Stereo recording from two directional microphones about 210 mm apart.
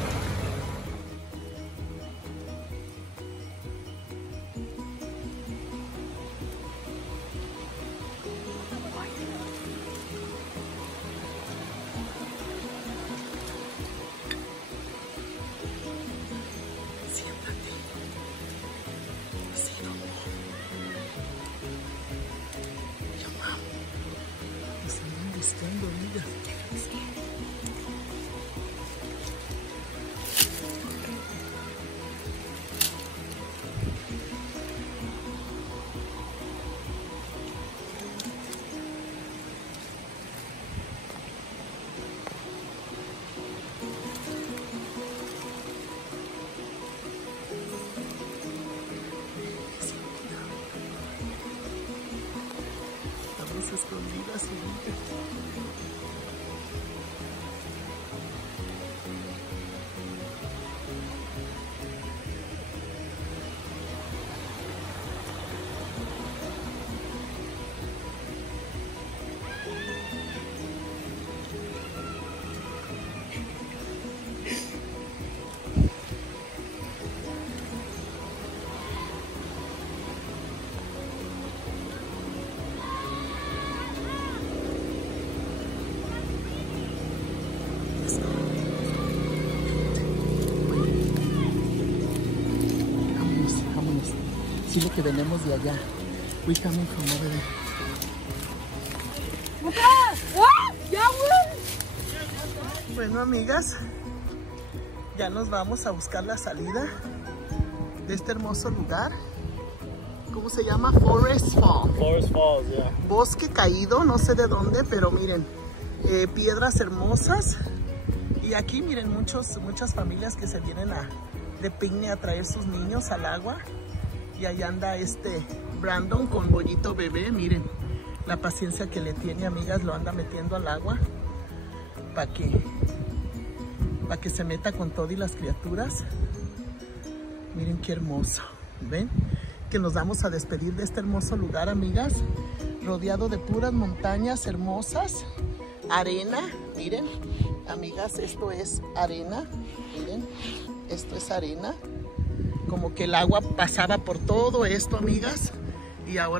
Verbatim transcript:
Están dormidas. Estamos escondidas ahorita. Sí, lo que venimos de allá. We coming from over there. Bueno, amigas, ya nos vamos a buscar la salida de este hermoso lugar. ¿Cómo se llama? Forest Falls. Forest Falls, yeah. Bosque caído, no sé de dónde, pero miren, eh, piedras hermosas. Y aquí miren muchos, muchas familias que se vienen a, de picnic a traer sus niños al agua. Y allá anda este Brandon con Bollito bebé. Miren la paciencia que le tiene, amigas. Lo anda metiendo al agua para que, para que se meta con todo y las criaturas. Miren qué hermoso. ¿Ven? Que nos vamos a despedir de este hermoso lugar, amigas. Rodeado de puras montañas hermosas. Arena. Miren, amigas, esto es arena. Miren, esto es arena. Como que el agua pasaba por todo esto, amigas, y ahora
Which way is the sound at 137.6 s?
10° left (ahead or behind).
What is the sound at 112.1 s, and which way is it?
Speech, 40° left (ahead or behind).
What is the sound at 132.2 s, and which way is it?
Speech, 10° left (ahead or behind).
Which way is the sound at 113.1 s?
20° left (ahead or behind).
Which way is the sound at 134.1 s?
10° left (ahead or behind).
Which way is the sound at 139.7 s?
15° left (ahead or behind).